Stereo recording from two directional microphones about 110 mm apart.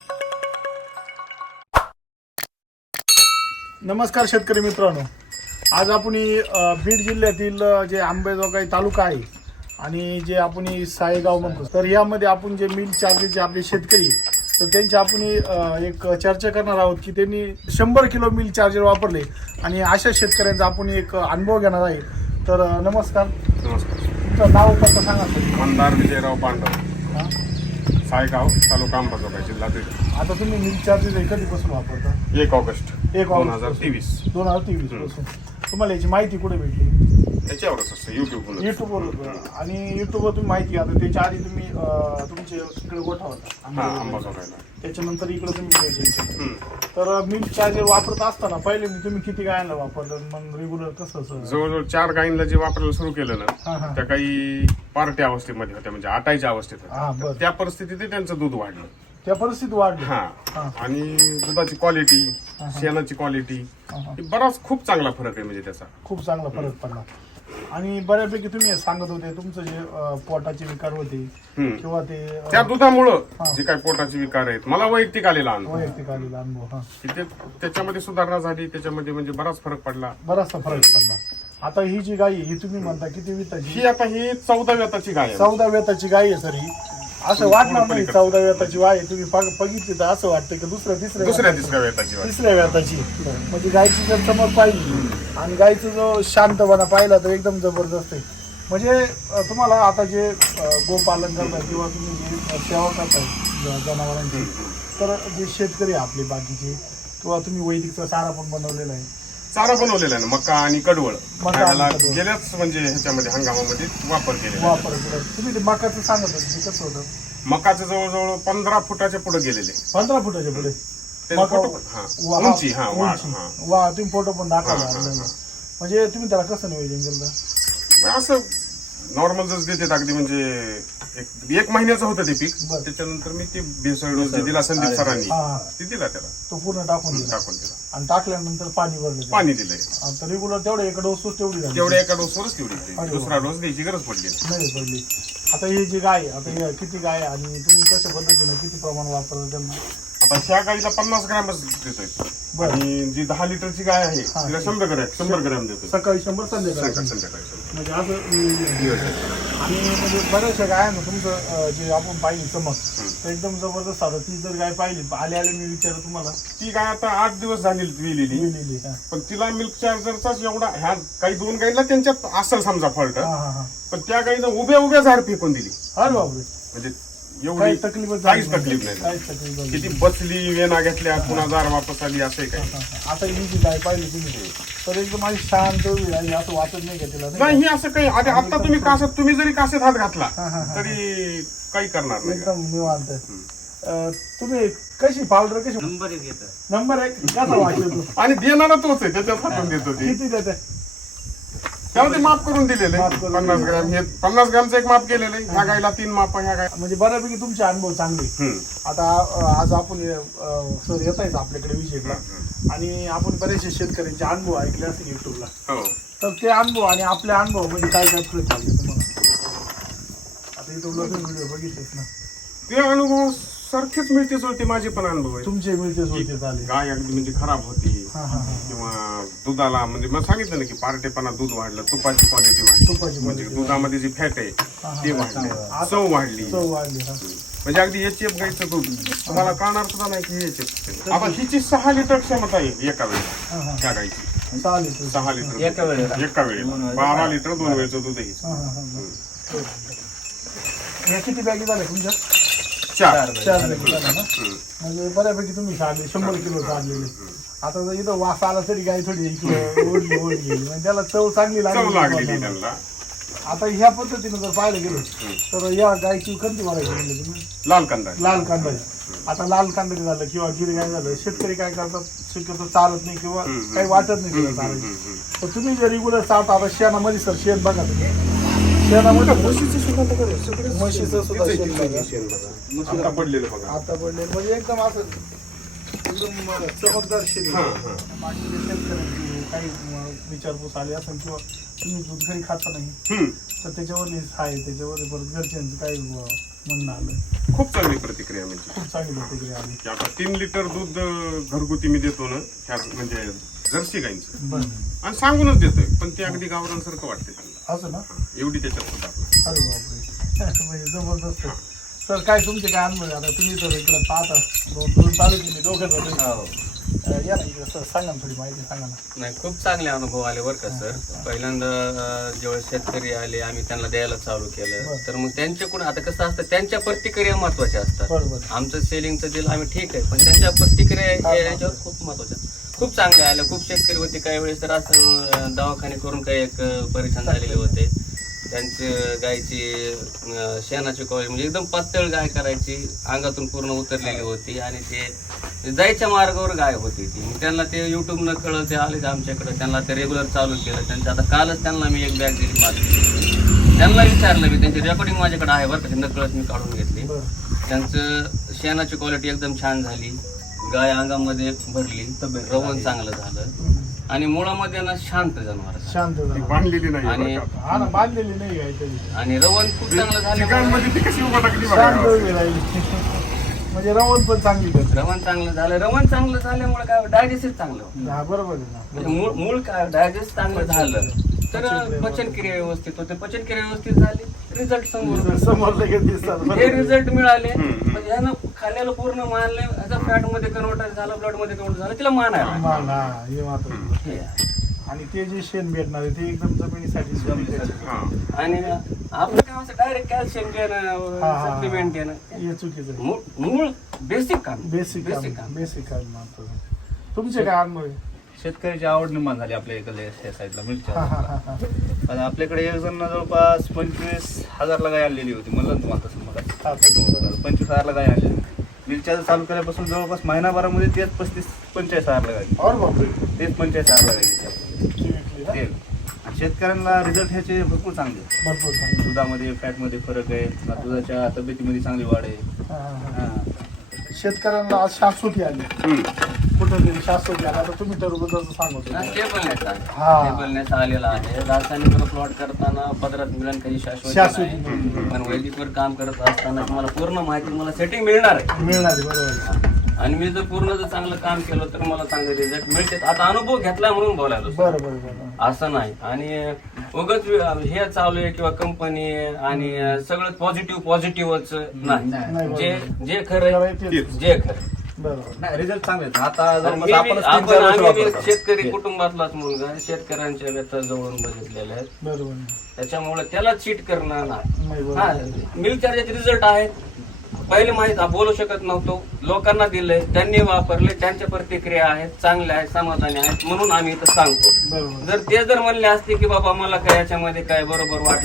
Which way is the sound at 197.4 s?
15° right (ahead or behind).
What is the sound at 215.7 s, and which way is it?
Speech, 5° right (ahead or behind).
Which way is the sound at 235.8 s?
15° right (ahead or behind).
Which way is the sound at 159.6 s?
90° right.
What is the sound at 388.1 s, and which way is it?
Speech, centre (ahead or behind).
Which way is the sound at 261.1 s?
20° right (ahead or behind).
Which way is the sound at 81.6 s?
10° right (ahead or behind).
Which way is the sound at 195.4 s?
Centre (ahead or behind).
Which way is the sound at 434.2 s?
25° right (ahead or behind).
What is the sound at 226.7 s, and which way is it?
Speech, 5° right (ahead or behind).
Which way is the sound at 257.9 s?
30° right (ahead or behind).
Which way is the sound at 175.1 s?
30° right (ahead or behind).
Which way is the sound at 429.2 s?
15° left (ahead or behind).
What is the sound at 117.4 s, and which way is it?
Speech, 25° right (ahead or behind).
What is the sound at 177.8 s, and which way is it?
Speech, centre (ahead or behind).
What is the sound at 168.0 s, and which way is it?
Speech, 25° right (ahead or behind).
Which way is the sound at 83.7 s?
15° right (ahead or behind).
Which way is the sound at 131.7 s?
20° right (ahead or behind).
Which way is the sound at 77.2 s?
15° right (ahead or behind).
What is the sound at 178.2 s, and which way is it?
Speech, 20° right (ahead or behind).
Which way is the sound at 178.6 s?
10° right (ahead or behind).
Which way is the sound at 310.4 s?
5° right (ahead or behind).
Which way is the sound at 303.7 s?
5° right (ahead or behind).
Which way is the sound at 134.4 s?
20° right (ahead or behind).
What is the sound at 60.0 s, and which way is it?
Speech, 15° right (ahead or behind).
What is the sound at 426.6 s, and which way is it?
Speech, 10° left (ahead or behind).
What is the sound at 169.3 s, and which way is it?
Speech, 5° right (ahead or behind).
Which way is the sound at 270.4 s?
30° right (ahead or behind).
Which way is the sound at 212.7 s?
30° right (ahead or behind).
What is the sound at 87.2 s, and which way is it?
Speech, 5° right (ahead or behind).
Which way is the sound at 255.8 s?
5° right (ahead or behind).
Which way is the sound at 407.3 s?
40° right (ahead or behind).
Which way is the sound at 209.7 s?
20° right (ahead or behind).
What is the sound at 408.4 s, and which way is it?
Speech, 5° left (ahead or behind).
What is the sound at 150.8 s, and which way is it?
Speech, 10° right (ahead or behind).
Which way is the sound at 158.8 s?
25° right (ahead or behind).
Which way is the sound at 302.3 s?
5° right (ahead or behind).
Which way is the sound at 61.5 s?
15° right (ahead or behind).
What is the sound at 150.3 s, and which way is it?
Speech, 25° right (ahead or behind).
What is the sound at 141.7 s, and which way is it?
Speech, 25° right (ahead or behind).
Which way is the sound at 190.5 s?
20° right (ahead or behind).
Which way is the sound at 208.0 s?
20° right (ahead or behind).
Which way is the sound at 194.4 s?
30° right (ahead or behind).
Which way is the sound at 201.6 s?
5° right (ahead or behind).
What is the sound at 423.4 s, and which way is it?
Speech, 15° left (ahead or behind).